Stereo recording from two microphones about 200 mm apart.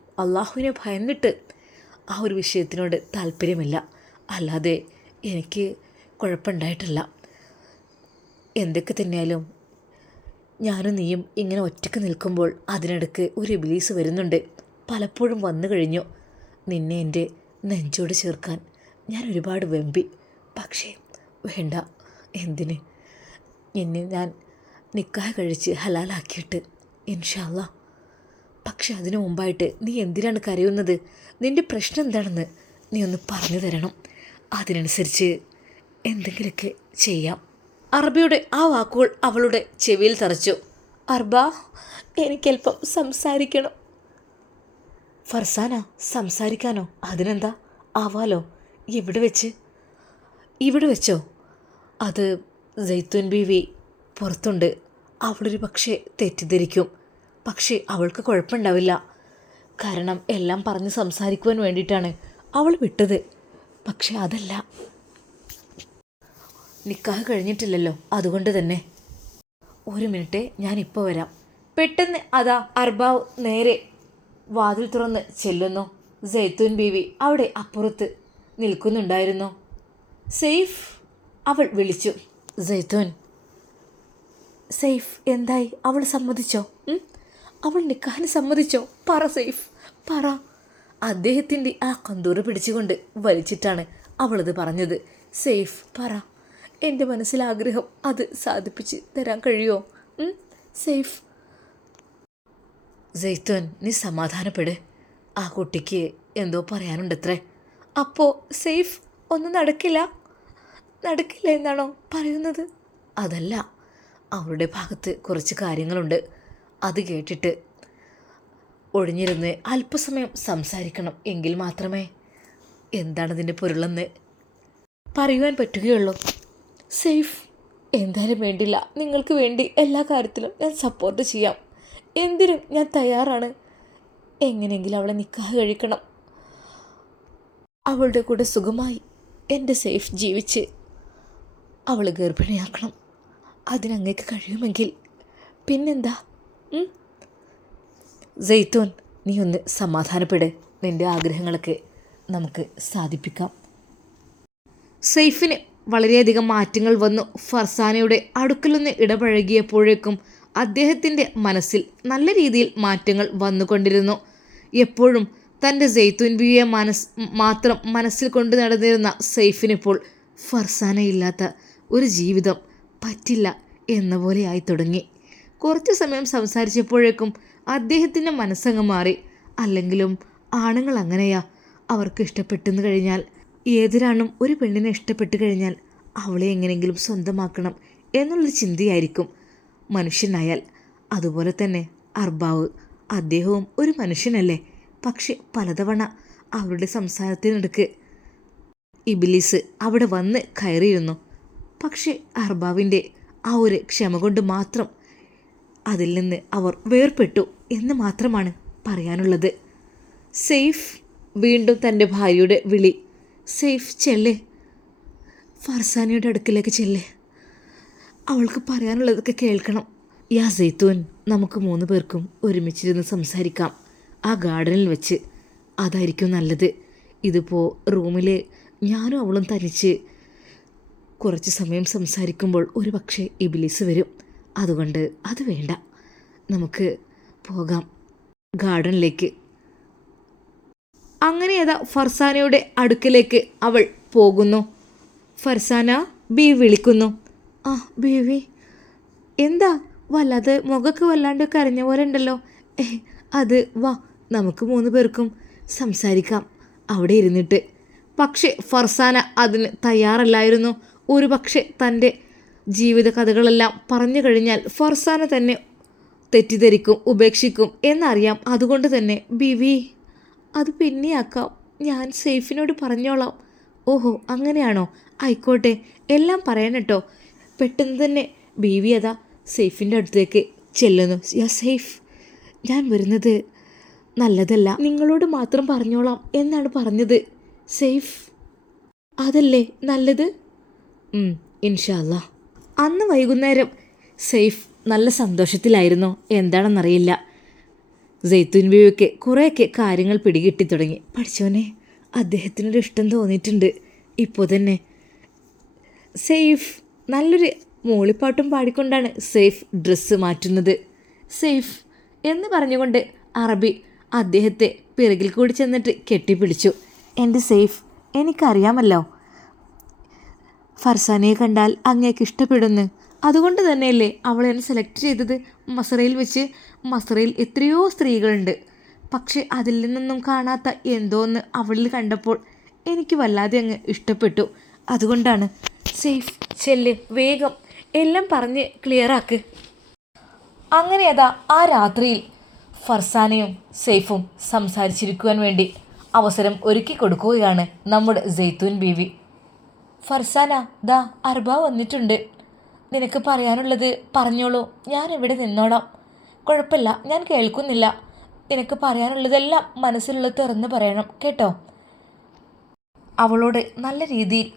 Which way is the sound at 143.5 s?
15° right (ahead or behind).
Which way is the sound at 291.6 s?
15° left (ahead or behind).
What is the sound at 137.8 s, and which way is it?
A woman's voice, 10° right (ahead or behind).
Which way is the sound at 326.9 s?
10° right (ahead or behind).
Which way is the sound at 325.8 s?
10° right (ahead or behind).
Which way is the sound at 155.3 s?
Centre (ahead or behind).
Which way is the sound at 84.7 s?
10° right (ahead or behind).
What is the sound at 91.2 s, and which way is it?
Speech, 10° right (ahead or behind).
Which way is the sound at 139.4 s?
55° right (ahead or behind).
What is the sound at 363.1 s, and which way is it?
A woman's voice, 15° right (ahead or behind).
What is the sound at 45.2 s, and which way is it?
Speech, 5° left (ahead or behind).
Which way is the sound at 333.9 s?
15° right (ahead or behind).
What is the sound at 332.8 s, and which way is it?
A woman's voice, 10° left (ahead or behind).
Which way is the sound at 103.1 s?
5° left (ahead or behind).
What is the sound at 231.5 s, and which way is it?
A woman's voice, 10° left (ahead or behind).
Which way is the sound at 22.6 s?
50° right (ahead or behind).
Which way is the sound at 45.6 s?
5° left (ahead or behind).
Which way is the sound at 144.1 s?
15° right (ahead or behind).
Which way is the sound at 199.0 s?
10° left (ahead or behind).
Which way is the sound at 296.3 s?
5° right (ahead or behind).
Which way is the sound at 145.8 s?
15° right (ahead or behind).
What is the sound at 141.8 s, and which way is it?
A woman's voice, 15° right (ahead or behind).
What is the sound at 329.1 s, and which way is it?
Speech, 10° right (ahead or behind).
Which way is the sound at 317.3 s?
20° right (ahead or behind).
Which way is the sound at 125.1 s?
5° left (ahead or behind).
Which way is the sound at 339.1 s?
10° left (ahead or behind).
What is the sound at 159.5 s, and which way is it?
Speech, centre (ahead or behind).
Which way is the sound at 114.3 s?
Centre (ahead or behind).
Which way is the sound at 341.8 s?
20° right (ahead or behind).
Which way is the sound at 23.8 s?
5° right (ahead or behind).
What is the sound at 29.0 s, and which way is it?
A woman's voice, 5° right (ahead or behind).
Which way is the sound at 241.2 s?
10° left (ahead or behind).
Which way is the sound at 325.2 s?
10° left (ahead or behind).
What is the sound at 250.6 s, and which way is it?
A woman's voice, 5° left (ahead or behind).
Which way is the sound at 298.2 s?
Centre (ahead or behind).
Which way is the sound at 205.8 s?
5° left (ahead or behind).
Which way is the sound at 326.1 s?
10° left (ahead or behind).